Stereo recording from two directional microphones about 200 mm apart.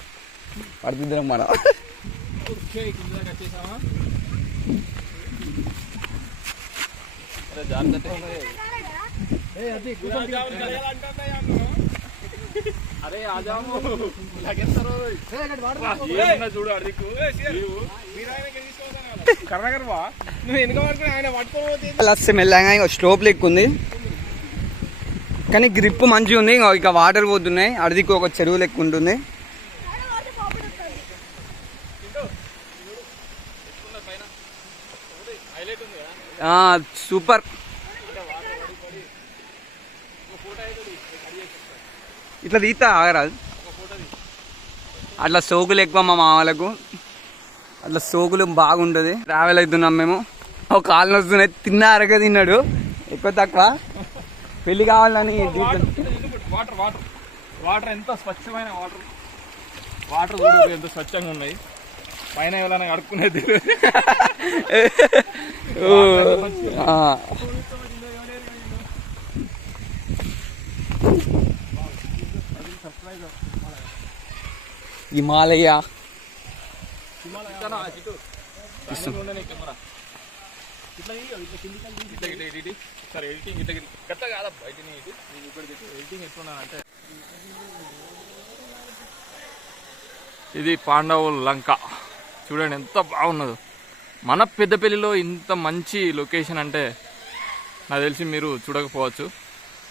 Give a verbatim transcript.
పడుతుంది మనం. ఓకే కింద దాకా వచ్చేసామా? అరే జాగ్రత్త అరే ఆజాము చూడు అడికు కర్రగర్వా నువ్వు వెనుక పడుకుని ఆయన పట్టుకోపోతే మెల్లగా ఇంకా స్లోప్ లెక్క ఉంది కానీ గ్రిప్ మంచిగా ఉంది. ఇక వాటర్ పోతున్నాయి. అడిదికి ఒక చెరువు లెక్క ఉంటుంది. సూపర్. ఇట్లా తీస్తా ఆగరాదు. అట్లా సోకులు ఎక్కువ మా మామలకు. అట్లా సోకులు బాగుంటుంది. ట్రావెల్ అవుతున్నాం మేము. ఒక కాళ్ళు వస్తున్నాయి. తిన్న అరగ తిన్నాడు ఎక్కువ తక్కువ. పెళ్లి కావాలని వాటర్ వాటర్ వాటర్ ఎంత స్వచ్ఛమైన వాటర్ వాటర్ చూడు ఎంత స్వచ్ఛంగా ఉన్నాయి. పైన ఎవరైనా కడుక్కునేది హిమాలయ ఇది పాండవుల లంక చూడండి ఎంత బాగున్నదో. మన పెద్దపల్లిలో ఇంత మంచి లొకేషన్ అంటే నాకు తెలిసి మీరు చూడకపోవచ్చు.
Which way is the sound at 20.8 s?
55° left (ahead or behind).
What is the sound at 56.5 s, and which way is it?
Boat, 55° left (ahead or behind).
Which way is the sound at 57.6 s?
40° left (ahead or behind).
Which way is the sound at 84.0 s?
10° right (ahead or behind).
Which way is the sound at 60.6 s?
25° left (ahead or behind).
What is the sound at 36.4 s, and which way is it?
Speech, 5° right (ahead or behind).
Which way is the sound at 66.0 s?
15° left (ahead or behind).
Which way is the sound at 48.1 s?
15° right (ahead or behind).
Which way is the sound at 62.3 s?
45° left (ahead or behind).